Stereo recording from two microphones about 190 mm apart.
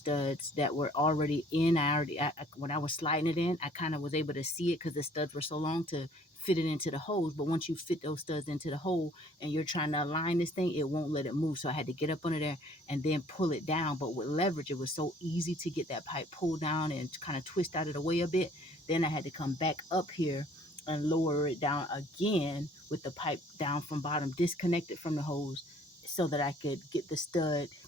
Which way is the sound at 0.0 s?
30° left (ahead or behind).